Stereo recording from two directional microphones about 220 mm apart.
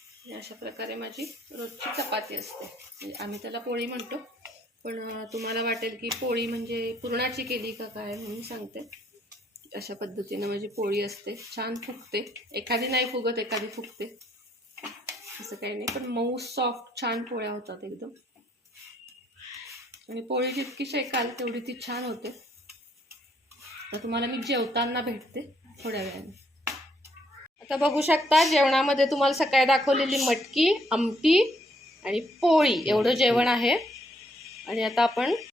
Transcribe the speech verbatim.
अशा प्रकारे माझी रोजची चपाती असते. म्हणजे आम्ही त्याला पोळी म्हणतो, पण तुम्हाला वाटेल की पोळी म्हणजे पुरणाची केली का काय म्हणून सांगते. अशा पद्धतीनं माझी पोळी असते, छान फुगते. एखादी नाही फुगत, एखादी फुगते, असं काही नाही, पण मऊ सॉफ्ट छान पोळ्या होतात एकदम. आणि पोळी जितकी शेकाल तेवढी ती छान होते. तर तुम्हाला मी जेवताना भेटते थोड्या वेळाने. आता बघू शकता जेवणामध्ये तुम्हाला सकाळी दाखवलेली मटकी, आमटी आणि पोळी एवढं जेवण आहे. आणि आता आपण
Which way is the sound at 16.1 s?
50° right (ahead or behind).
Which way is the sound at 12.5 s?
45° right (ahead or behind).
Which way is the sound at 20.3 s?
45° right (ahead or behind).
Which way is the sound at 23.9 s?
50° right (ahead or behind).